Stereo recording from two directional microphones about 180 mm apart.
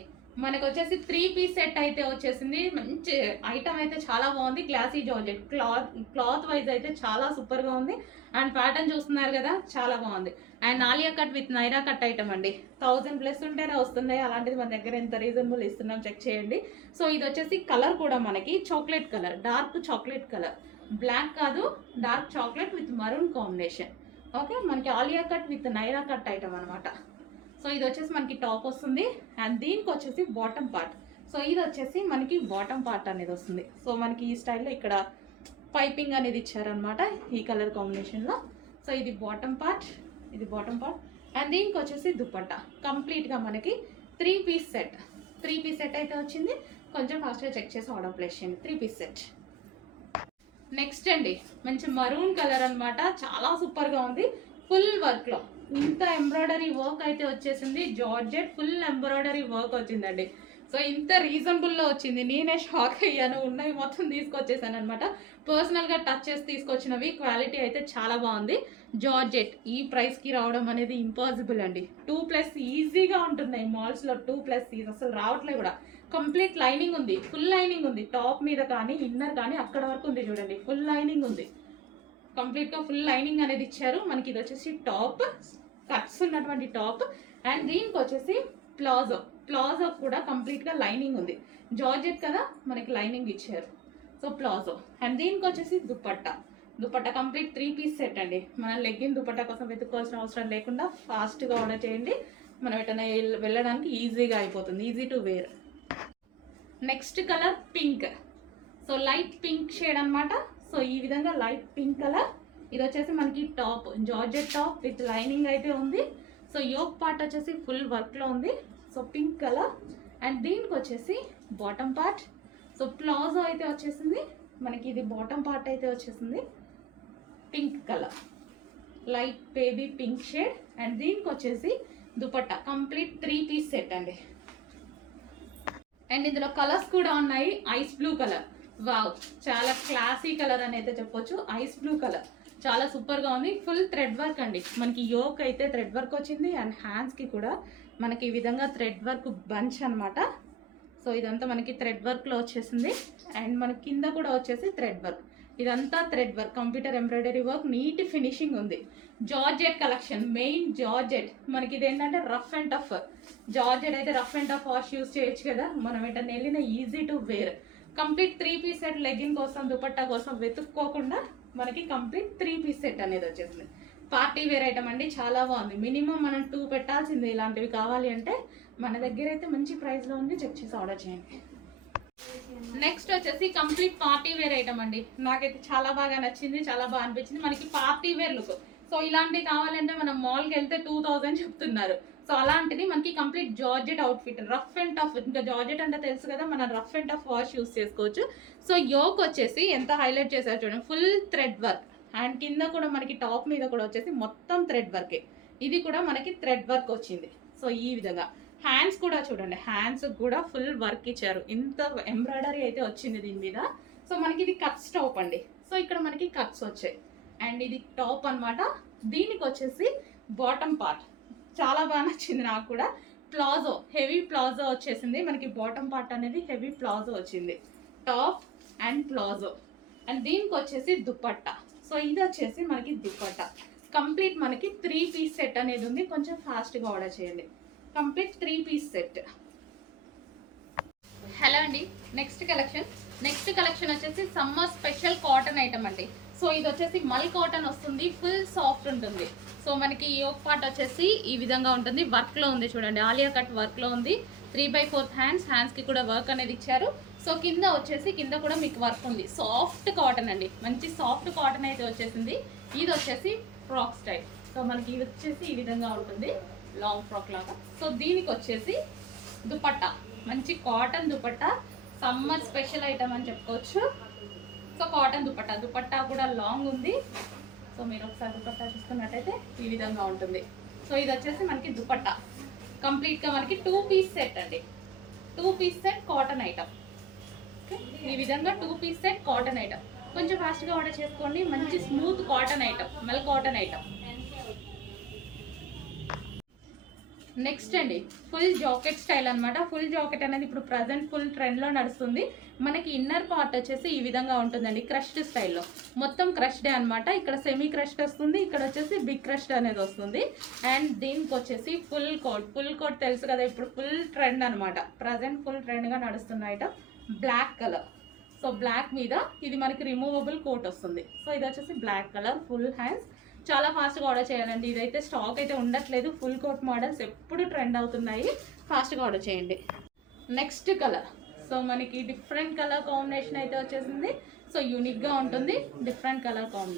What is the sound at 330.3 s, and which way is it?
A woman's voice, 25° right (ahead or behind).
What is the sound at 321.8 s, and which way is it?
A woman's voice, 20° right (ahead or behind).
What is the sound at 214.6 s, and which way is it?
A woman's voice, 20° right (ahead or behind).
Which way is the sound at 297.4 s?
25° right (ahead or behind).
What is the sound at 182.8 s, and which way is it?
A woman's voice, 25° right (ahead or behind).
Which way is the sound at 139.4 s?
20° right (ahead or behind).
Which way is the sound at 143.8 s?
20° right (ahead or behind).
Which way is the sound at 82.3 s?
20° right (ahead or behind).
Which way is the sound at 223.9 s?
20° right (ahead or behind).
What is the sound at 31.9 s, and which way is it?
A woman's voice, 20° right (ahead or behind).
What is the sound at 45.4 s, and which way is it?
A woman's voice, 20° right (ahead or behind).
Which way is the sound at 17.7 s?
25° right (ahead or behind).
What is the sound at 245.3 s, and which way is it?
A woman's voice, 15° right (ahead or behind).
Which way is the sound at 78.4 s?
20° right (ahead or behind).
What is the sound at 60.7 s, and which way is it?
A woman's voice, 25° right (ahead or behind).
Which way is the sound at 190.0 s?
15° right (ahead or behind).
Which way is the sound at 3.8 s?
15° right (ahead or behind).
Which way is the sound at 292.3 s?
20° right (ahead or behind).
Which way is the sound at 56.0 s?
15° right (ahead or behind).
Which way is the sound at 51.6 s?
15° right (ahead or behind).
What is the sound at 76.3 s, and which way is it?
A woman's voice, 20° right (ahead or behind).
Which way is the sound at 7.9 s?
20° right (ahead or behind).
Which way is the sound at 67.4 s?
25° right (ahead or behind).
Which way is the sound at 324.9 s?
20° right (ahead or behind).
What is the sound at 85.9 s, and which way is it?
A woman's voice, 20° right (ahead or behind).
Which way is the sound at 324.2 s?
90° right.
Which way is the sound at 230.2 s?
20° right (ahead or behind).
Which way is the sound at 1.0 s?
15° right (ahead or behind).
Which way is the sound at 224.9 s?
15° right (ahead or behind).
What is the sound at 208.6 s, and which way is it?
A woman's voice, 25° right (ahead or behind).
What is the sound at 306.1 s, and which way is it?
A woman's voice, 20° right (ahead or behind).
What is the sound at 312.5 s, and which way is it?
A woman's voice, 20° right (ahead or behind).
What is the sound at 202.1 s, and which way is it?
A woman's voice, 25° right (ahead or behind).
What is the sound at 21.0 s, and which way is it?
A woman's voice, 20° right (ahead or behind).